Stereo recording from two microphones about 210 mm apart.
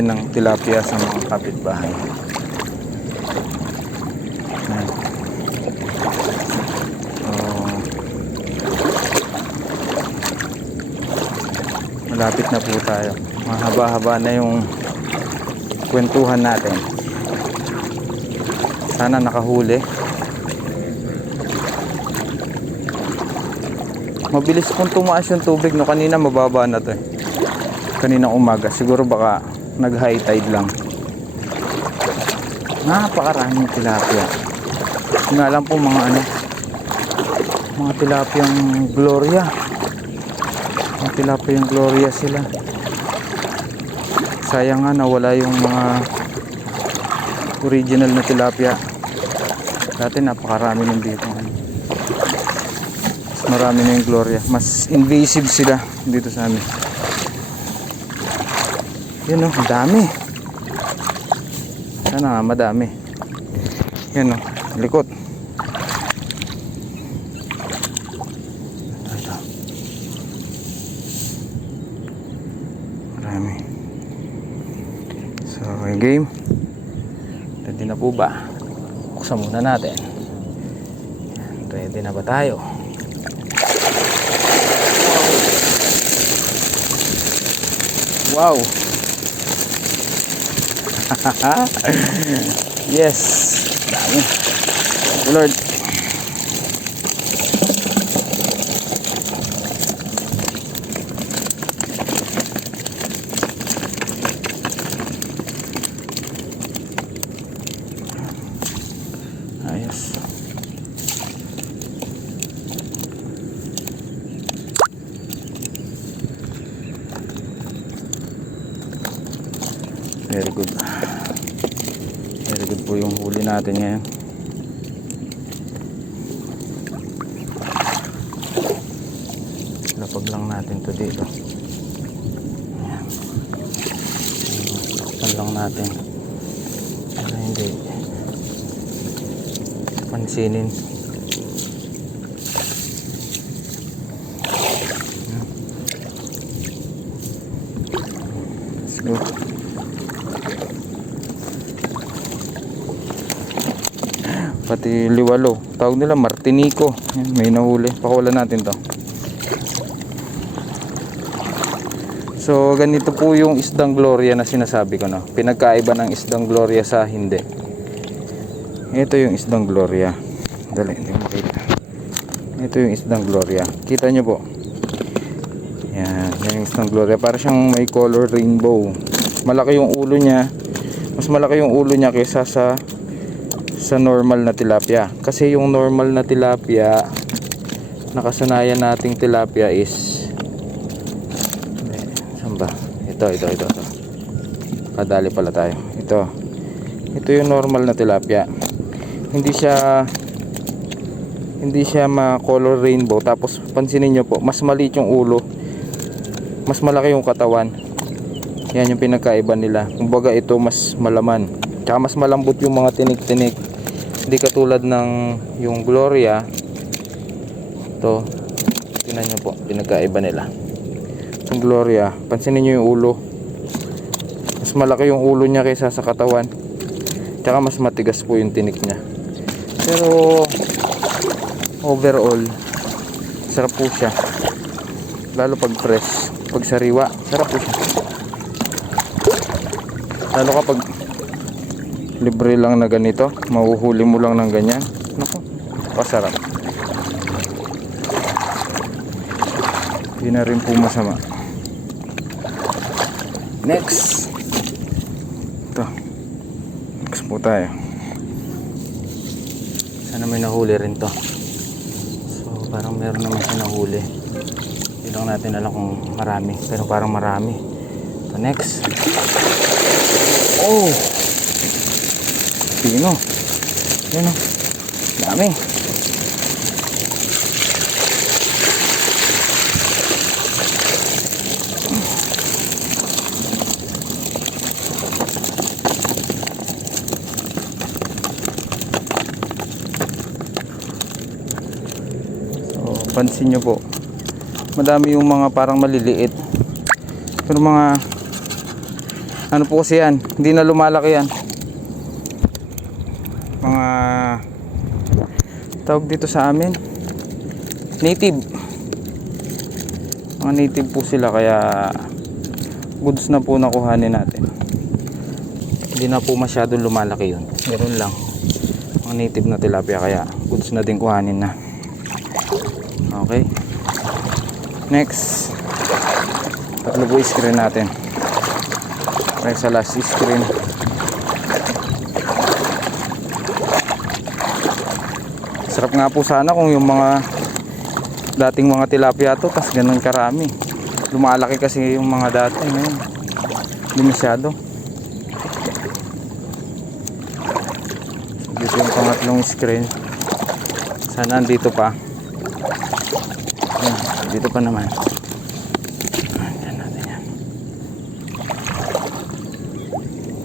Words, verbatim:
ng tilapia sa mga kapitbahay. Ayan. So, malapit na po tayo. Mahaba-haba na yung kwentuhan natin. Sana nakahuli. Mabilis pong tumaas yung tubig, no? Kanina mababa na to eh. Kanina umaga. Siguro baka nag high tide lang. Napakaraming tilapia. Nga lang po mga ano, mga tilapiyang Gloria. Mga tilapiyang Gloria sila. Sayang nga nawala yung mga original na tilapia. Dati napakarami nun dito. Marami na yung Gloria. Mas invasive sila dito sa amin. Yun o, oh, dami. Sana nga madami. Yun o, oh, likot. Ito. Marami. So, yung game. Ready na po ba? Buksan muna natin. Ready na ba tayo? Wow. Yes. Dami. Lord. Ayos. Very good. Very good po yung huli natin ngayon. Lapag lang natin to dito. Ayan. Lapag lang natin. Para hindi pansinin. Ayan. Let's go. Pati liwalo, tawag nila Martinico. Ayan, may nahuli, pakawalan natin to. So ganito po yung isdang Gloria na sinasabi ko, no? Pinagkaiba ng isdang Gloria sa hindi. Ito yung isdang Gloria. Dali, hindi makita. Ito yung isdang Gloria, kita nyo po. Yan, yan yung isdang Gloria. Para siyang may color rainbow. Malaki yung ulo niya. Mas malaki yung ulo niya kaysa sa sa normal na tilapia. Kasi yung normal na tilapia, nakasanayan nating tilapia is, saan ba? Ito, ito, ito, ito. Kadali pala tayo. Ito. Ito yung normal na tilapia. Hindi siya hindi siya ma-color rainbow. Tapos pansinin nyo po, mas maliit yung ulo, mas malaki yung katawan. Yan yung pinagkaiba nila. Kumbaga ito mas malaman. Tsaka mas malambot yung mga tinik-tinik. Hindi katulad ng yung Gloria. Ito, tingnan nyo po, pinagkaiba nila. Yung Gloria, pansinin nyo yung ulo, mas malaki yung ulo niya kaysa sa katawan. Tsaka mas matigas po yung tinik niya. Pero overall sarap po siya, lalo pag fresh, pag sariwa, sarap po siya. Lalo kapag libre lang na ganito, mahuhuli mo lang ng ganyan, naku, pasarap. Hindi na rin po masama. Next, ito, next po tayo. Sana may nahuli rin to. So parang meron naman siya nahuli. Hindi lang natin alam kung marami, pero parang marami. So next, oh, pino. Yan o, dami. Pansin nyo po, madami yung mga parang maliliit, pero mga ano po kasi yan, hindi na lumalaki yan. Mga tawag dito sa amin, native, mga native po sila, kaya goods na po nakuhanin natin. Hindi na po masyadong lumalaki yun, meron lang mga native na tilapia, kaya goods na din kuhanin na. Okay, next, tatlo po screen natin. Okay, sa last screen, sarap nga po sana kung yung mga dating mga tilapia to, tas ganun karami. Lumalaki kasi yung mga dati ngayon, hindi masyado. Dito yung pangatlong screen, sana andito pa. Dito pa naman. Ayan natin yan.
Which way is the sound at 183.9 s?
Centre (ahead or behind).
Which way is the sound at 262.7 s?
5° right (ahead or behind).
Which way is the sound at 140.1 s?
5° right (ahead or behind).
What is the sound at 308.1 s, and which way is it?
Speech, 5° left (ahead or behind).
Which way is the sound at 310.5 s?
Centre (ahead or behind).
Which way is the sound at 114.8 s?
55° right (ahead or behind).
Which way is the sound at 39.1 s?
15° right (ahead or behind).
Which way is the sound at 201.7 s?
5° right (ahead or behind).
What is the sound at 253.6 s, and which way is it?
Speech, 5° right (ahead or behind).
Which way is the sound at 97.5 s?
30° right (ahead or behind).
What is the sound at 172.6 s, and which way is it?
Speech, 5° right (ahead or behind).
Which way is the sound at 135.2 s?
20° right (ahead or behind).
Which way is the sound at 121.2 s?
35° right (ahead or behind).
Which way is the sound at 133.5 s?
45° right (ahead or behind).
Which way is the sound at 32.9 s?
10° right (ahead or behind).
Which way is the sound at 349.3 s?
10° left (ahead or behind).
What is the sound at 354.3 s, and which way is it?
Speech, 5° right (ahead or behind).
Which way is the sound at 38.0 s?
5° right (ahead or behind).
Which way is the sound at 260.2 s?
Centre (ahead or behind).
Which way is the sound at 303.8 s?
5° left (ahead or behind).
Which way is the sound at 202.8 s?
5° right (ahead or behind).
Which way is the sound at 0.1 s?
5° left (ahead or behind).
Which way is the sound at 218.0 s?
5° right (ahead or behind).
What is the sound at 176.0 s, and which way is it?
Speech, 5° right (ahead or behind).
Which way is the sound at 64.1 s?
10° left (ahead or behind).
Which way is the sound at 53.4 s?
5° right (ahead or behind).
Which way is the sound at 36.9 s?
10° right (ahead or behind).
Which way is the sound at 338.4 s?
5° left (ahead or behind).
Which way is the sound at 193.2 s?
5° right (ahead or behind).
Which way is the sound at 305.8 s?
Centre (ahead or behind).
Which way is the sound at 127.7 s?
10° right (ahead or behind).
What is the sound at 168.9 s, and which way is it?
Speech, centre (ahead or behind).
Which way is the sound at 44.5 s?
5° right (ahead or behind).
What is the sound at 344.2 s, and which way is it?
Speech, 10° left (ahead or behind).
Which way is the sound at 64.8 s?
Centre (ahead or behind).